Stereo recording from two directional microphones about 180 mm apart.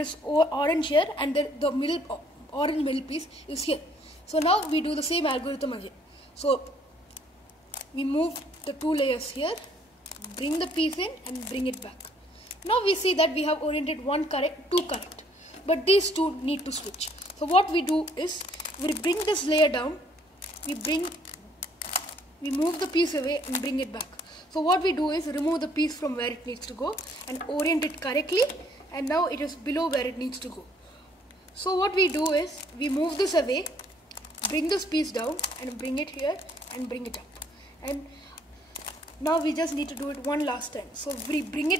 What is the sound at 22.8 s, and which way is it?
A woman's voice, 25° left (ahead or behind).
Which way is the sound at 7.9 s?
30° left (ahead or behind).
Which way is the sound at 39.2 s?
25° left (ahead or behind).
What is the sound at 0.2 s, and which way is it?
A woman's voice, 20° left (ahead or behind).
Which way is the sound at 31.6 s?
20° left (ahead or behind).